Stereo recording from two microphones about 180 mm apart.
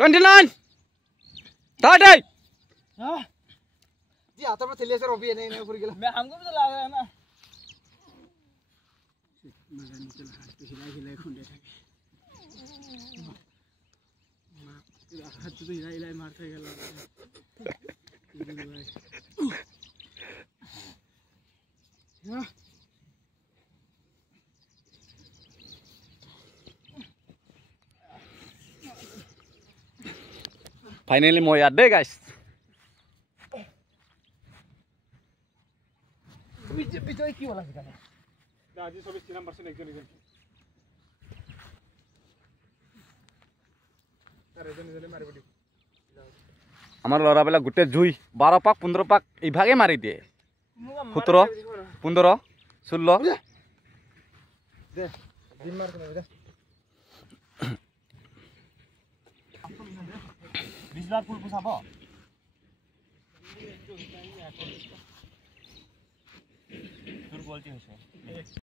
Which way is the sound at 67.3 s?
30° right (ahead or behind).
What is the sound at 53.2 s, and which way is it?
Speech, 25° left (ahead or behind).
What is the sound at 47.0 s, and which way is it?
Speech, 15° right (ahead or behind).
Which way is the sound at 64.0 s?
45° right (ahead or behind).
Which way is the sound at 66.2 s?
30° left (ahead or behind).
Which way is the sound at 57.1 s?
Centre (ahead or behind).